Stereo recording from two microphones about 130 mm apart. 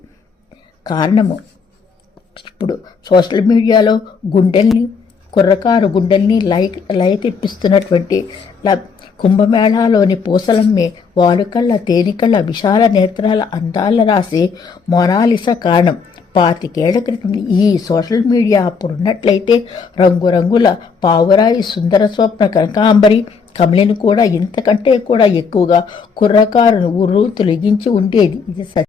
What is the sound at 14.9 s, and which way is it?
Speech, 30° left (ahead or behind).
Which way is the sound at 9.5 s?
30° left (ahead or behind).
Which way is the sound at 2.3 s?
40° left (ahead or behind).